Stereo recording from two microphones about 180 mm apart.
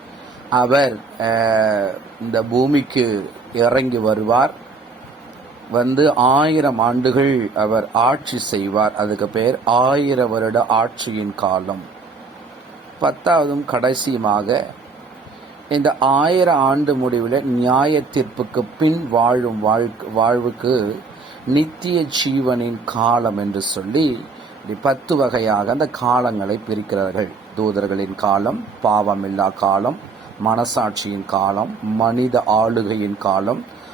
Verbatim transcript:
அவர் இந்த பூமிக்கு இறங்கி வருவார், வந்து ஆயிரம் ஆண்டுகள் அவர் ஆட்சி செய்வார். அதுக்கு பேர் ஆயிர வருட ஆட்சியின் காலம். பத்தாவதும் கடைசியுமாக இந்த ஆயிரம் ஆண்டு முடிவில் நியாய தீர்ப்புக்கு பின் வாழும் வாழ்வுக்கு நித்திய ஜீவனின் காலம் என்று சொல்லி பத்து வகையாக அந்த காலங்களை பிரிக்கிறார்கள். தூதர்களின் காலம், பாவமில்லா காலம், மனசாட்சியின் காலம், மனித ஆளுகையின் காலம்,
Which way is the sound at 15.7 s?
25° right (ahead or behind).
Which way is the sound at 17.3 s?
25° right (ahead or behind).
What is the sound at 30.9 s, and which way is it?
Speech, 20° right (ahead or behind).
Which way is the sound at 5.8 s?
25° right (ahead or behind).